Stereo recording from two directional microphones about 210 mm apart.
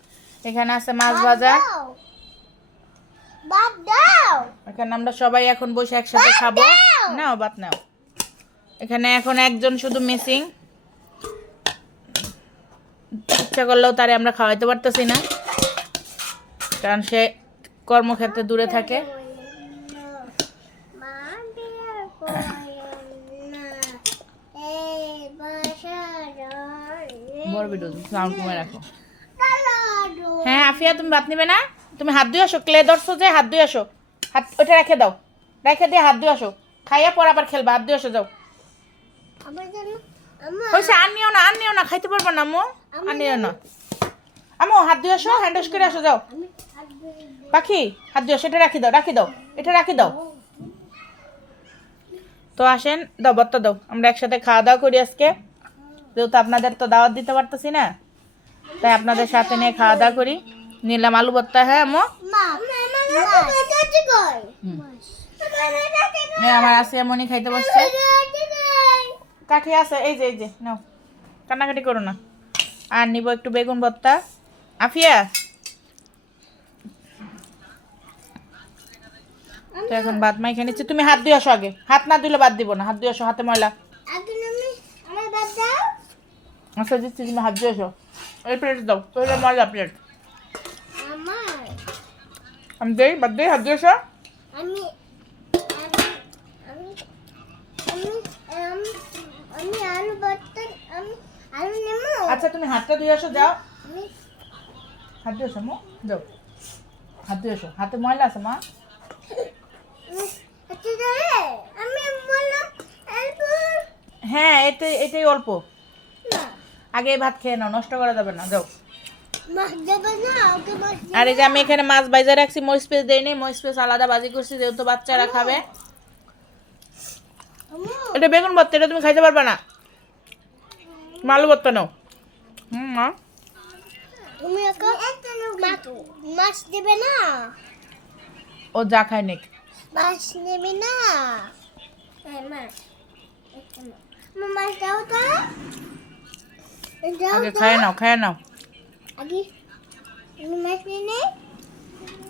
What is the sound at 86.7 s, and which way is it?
Speech, 10° right (ahead or behind).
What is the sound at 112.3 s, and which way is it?
Babbling, 5° left (ahead or behind).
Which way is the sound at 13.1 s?
5° left (ahead or behind).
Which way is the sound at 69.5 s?
5° left (ahead or behind).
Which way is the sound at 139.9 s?
40° right (ahead or behind).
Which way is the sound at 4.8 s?
5° left (ahead or behind).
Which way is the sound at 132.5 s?
5° left (ahead or behind).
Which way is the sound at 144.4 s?
Centre (ahead or behind).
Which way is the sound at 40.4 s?
5° right (ahead or behind).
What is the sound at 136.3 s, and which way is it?
A child's voice, 45° right (ahead or behind).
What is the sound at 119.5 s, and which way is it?
A child's voice, 50° right (ahead or behind).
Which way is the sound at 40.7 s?
10° left (ahead or behind).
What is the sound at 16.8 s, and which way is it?
Speech, 5° right (ahead or behind).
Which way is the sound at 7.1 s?
Centre (ahead or behind).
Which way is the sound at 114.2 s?
10° left (ahead or behind).